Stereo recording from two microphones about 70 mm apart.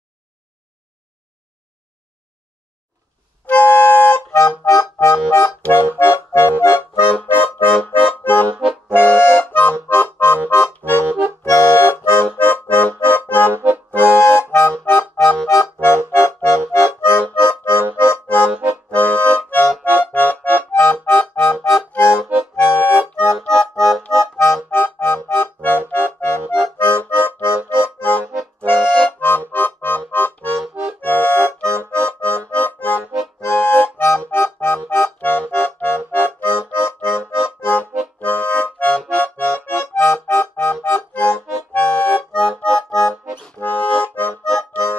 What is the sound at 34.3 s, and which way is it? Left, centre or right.
Music, left.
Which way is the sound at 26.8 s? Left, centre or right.
Left.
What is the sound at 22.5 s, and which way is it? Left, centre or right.
Accordion, left.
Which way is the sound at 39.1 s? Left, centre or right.
Left.